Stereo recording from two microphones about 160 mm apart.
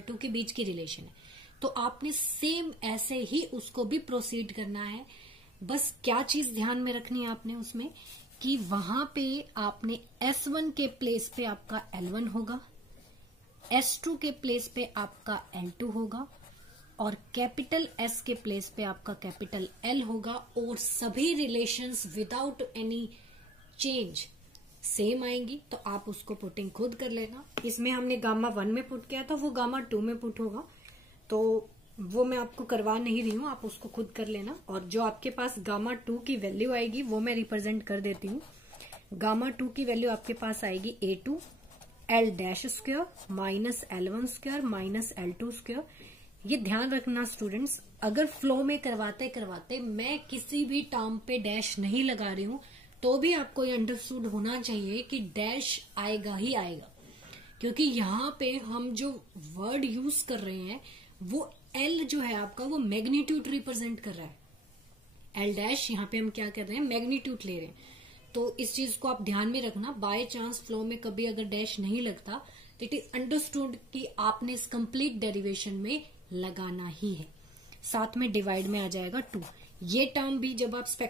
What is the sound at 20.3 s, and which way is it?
A woman's voice, 35° right (ahead or behind).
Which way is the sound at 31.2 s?
20° right (ahead or behind).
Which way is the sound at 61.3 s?
35° right (ahead or behind).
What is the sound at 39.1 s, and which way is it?
Speech, 15° right (ahead or behind).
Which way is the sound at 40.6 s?
10° right (ahead or behind).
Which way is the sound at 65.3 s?
35° right (ahead or behind).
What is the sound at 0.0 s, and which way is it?
A woman's voice, 30° right (ahead or behind).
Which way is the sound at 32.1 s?
10° right (ahead or behind).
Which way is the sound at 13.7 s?
25° right (ahead or behind).